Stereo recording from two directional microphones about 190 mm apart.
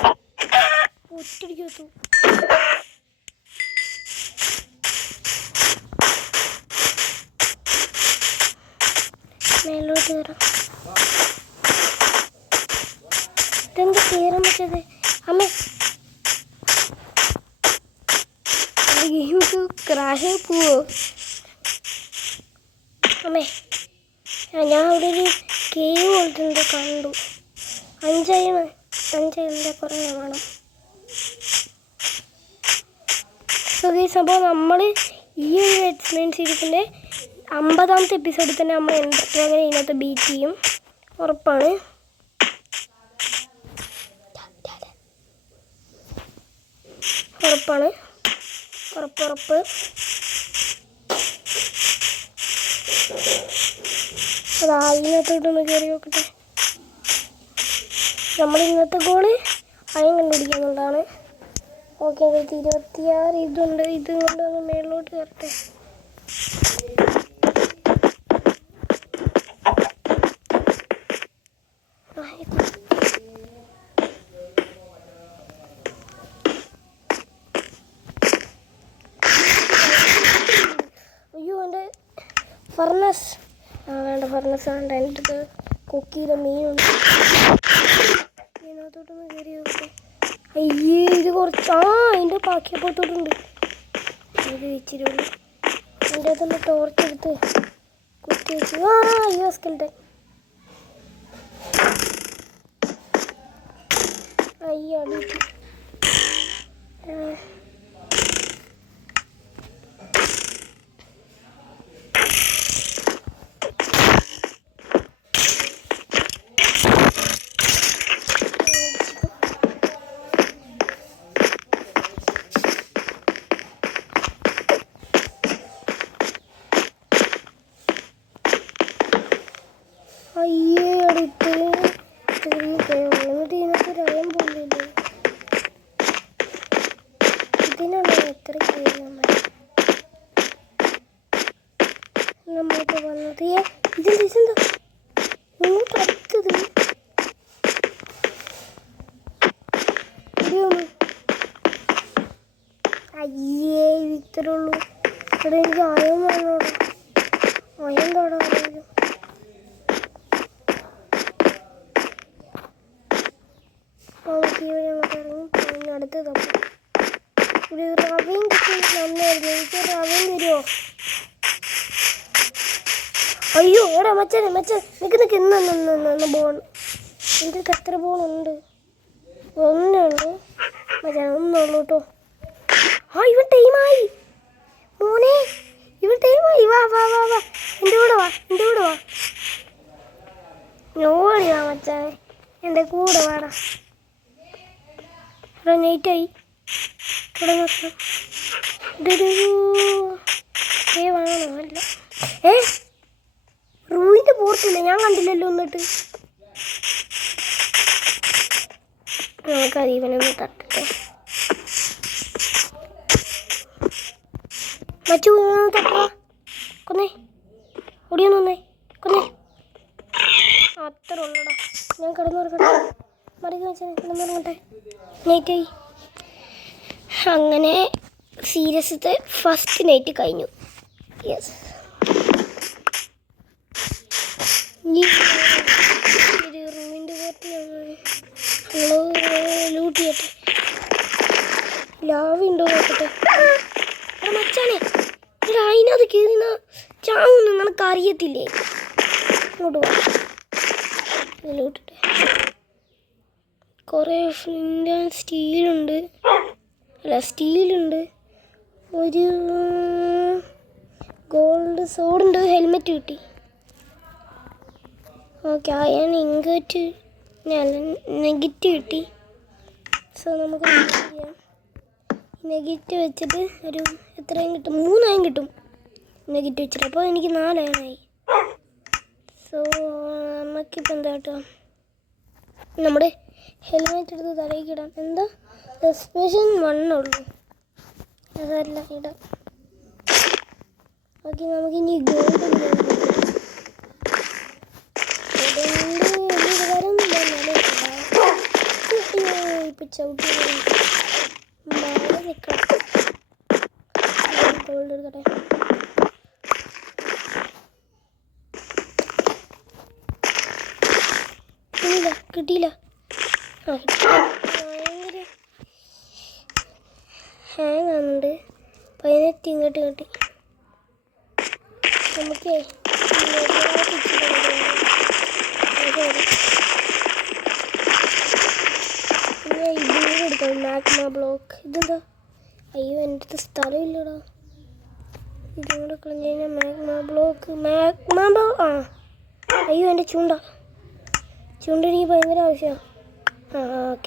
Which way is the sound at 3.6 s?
50° left (ahead or behind).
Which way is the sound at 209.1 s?
55° left (ahead or behind).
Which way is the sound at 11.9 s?
45° left (ahead or behind).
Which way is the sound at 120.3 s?
55° left (ahead or behind).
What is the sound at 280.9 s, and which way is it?
A child's voice, 10° right (ahead or behind).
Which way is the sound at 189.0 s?
55° left (ahead or behind).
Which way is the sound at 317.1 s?
10° right (ahead or behind).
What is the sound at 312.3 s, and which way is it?
A child's voice, 5° right (ahead or behind).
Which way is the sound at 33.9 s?
5° right (ahead or behind).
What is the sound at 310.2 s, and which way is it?
Crushing, 50° left (ahead or behind).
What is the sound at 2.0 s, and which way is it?
Doorbell, 50° left (ahead or behind).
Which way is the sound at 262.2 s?
5° right (ahead or behind).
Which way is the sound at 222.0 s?
20° right (ahead or behind).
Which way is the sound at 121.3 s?
55° left (ahead or behind).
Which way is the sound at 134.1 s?
50° left (ahead or behind).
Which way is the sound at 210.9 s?
55° left (ahead or behind).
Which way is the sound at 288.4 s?
10° right (ahead or behind).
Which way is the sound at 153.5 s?
10° right (ahead or behind).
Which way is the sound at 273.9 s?
10° right (ahead or behind).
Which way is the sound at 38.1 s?
5° right (ahead or behind).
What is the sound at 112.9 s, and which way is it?
Mechanisms, 55° left (ahead or behind).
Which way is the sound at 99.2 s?
15° right (ahead or behind).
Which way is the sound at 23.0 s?
55° left (ahead or behind).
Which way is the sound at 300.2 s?
50° left (ahead or behind).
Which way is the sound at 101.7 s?
55° left (ahead or behind).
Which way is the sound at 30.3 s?
55° left (ahead or behind).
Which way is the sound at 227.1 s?
5° left (ahead or behind).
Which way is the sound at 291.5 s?
20° right (ahead or behind).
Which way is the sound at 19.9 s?
Centre (ahead or behind).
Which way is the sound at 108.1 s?
55° left (ahead or behind).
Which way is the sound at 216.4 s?
50° left (ahead or behind).